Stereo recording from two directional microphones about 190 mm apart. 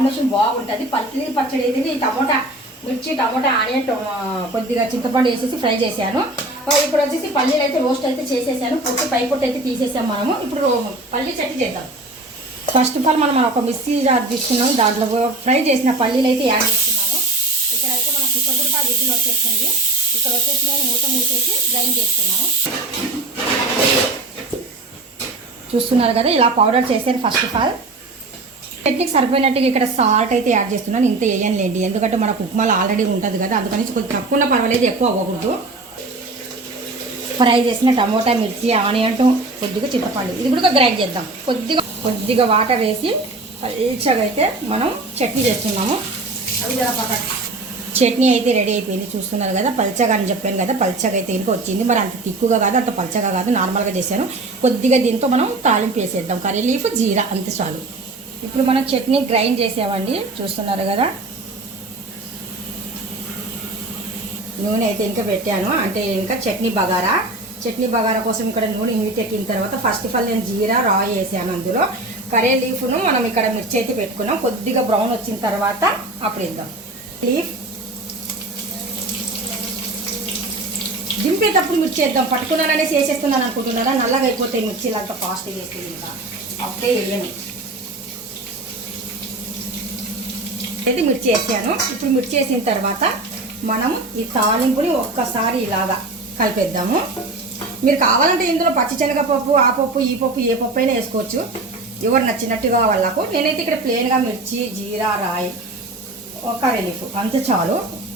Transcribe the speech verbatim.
Combination బాగుంటుంది. పల్లి పచ్చడి అయితే టమోటా మిర్చి టమోటా ఆనియన్ కొద్దిగా చింతపండు వేసేసి ఫ్రై చేశాను. ఇప్పుడు వచ్చేసి పల్లీలు అయితే రోస్ట్ అయితే చేసేసాను. పొట్టు పై పొట్టు అయితే తీసేసాం మనము. ఇప్పుడు పల్లీ చట్నీ చేద్దాం. ఫస్ట్ ఆఫ్ ఆల్ మనం ఒక మిక్సీ జార్ తీసుకున్నాం. దాంట్లో ఫ్రై చేసిన పల్లీలు అయితే యాడ్ చేస్తున్నాను. ఇక్కడ అయితే మన కుక్కగుడక విజిల్ వచ్చేస్తుంది. ఇక్కడ వచ్చేసి నేను మూత మూసేసి గ్రైండ్ చేస్తున్నాను. చూస్తున్నారు కదా, ఇలా పౌడర్ చేసాను. ఫస్ట్ ఆఫ్ ఆల్ చట్నీకి సరిపోయినట్టుగా ఇక్కడ సాల్ట్ అయితే యాడ్ చేస్తున్నాను. ఇంత వేయనులేండి, ఎందుకంటే మనకు ఉప్మాలో ఆల్రెడీ ఉంటుంది కదా, అందుకని కొంచెం తక్కువ పర్వాలేదు, ఎక్కువ అవ్వకూడదు. ఫ్రై చేసిన టమోటా మిర్చి ఆనియన్ కొద్దిగా చింతపండు ఇది కూడా గ్రైండ్ చేద్దాం. కొద్దిగా కొద్దిగా వాటర్ వేసి పల్చగా అయితే మనం చట్నీ చేస్తున్నాము. చట్నీ అయితే రెడీ అయిపోయింది. చూస్తున్నారు కదా, పల్చగా అని చెప్పాను కదా, పల్చగా అయితే ఇంకా వచ్చింది. మరి అంత తిక్కుగా కాదు, అంత పల్చగా కాదు, నార్మల్గా చేశాను. కొద్దిగా దీంతో మనం తాలింపు వేసేద్దాం. కర్రీ లీఫ్ జీరా అంతే చాలు. ఇప్పుడు మనం చట్నీ గ్రైండ్ చేసామండి. చూస్తున్నారు కదా, నూనె అయితే ఇంకా పెట్టాను, అంటే ఇంకా చట్నీ బగారా చట్నీ బగారా కోసం ఇక్కడ నూనె హీట్ ఎక్కిన తర్వాత ఫస్ట్ ఆఫ్ ఆల్ నేను జీరా రా వేసాను. అందులో కర్రీ లీఫ్ను మనం ఇక్కడ మిర్చి అయితే పెట్టుకున్నాం. కొద్దిగా బ్రౌన్ వచ్చిన తర్వాత అప్పుడు వేద్దాం. లీఫ్ దింపేటప్పుడు మిర్చి వేద్దాం. పట్టుకున్నాననేసి వేసేస్తున్నాను అనుకుంటున్నారా, నల్లగా అయిపోతాయి మిర్చిలు అంత ఫాస్ట్గా వేస్తుంది. ఇంకా అప్పుడే వేయను అయితే మిర్చి వేసాను. ఇప్పుడు మిర్చి వేసిన తర్వాత మనం ఈ తాలింపుని ఒక్కసారి ఇలాగా కలిపేద్దాము. మీరు కావాలంటే ఇందులో పచ్చిశనగపప్పు ఆ పప్పు ఈ పప్పు ఏ పప్పు అయినా వేసుకోవచ్చు, ఎవరు నచ్చినట్టుగా వాళ్ళకు. నేనైతే ఇక్కడ ప్లెయిన్గా మిర్చి జీరా రాయి కర్రీ లీఫ్ అంతే చాలు.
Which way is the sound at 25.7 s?
30° right (ahead or behind).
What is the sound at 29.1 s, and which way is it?
A woman's voice, 30° right (ahead or behind).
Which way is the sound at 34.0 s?
45° right (ahead or behind).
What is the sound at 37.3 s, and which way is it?
Speech, 25° right (ahead or behind).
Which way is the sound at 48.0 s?
35° right (ahead or behind).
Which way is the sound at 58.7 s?
30° right (ahead or behind).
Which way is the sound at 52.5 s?
40° right (ahead or behind).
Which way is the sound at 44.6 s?
30° right (ahead or behind).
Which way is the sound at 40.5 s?
25° right (ahead or behind).